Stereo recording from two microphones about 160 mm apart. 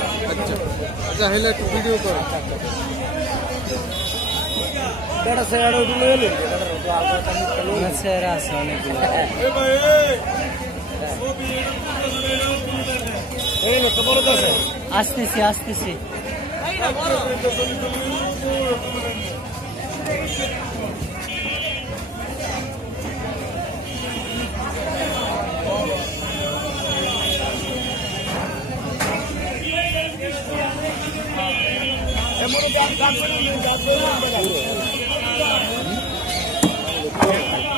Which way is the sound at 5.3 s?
25° right (ahead or behind).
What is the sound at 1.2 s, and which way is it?
Speech, 35° right (ahead or behind).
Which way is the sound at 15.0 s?
10° left (ahead or behind).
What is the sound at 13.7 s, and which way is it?
Speech, 45° left (ahead or behind).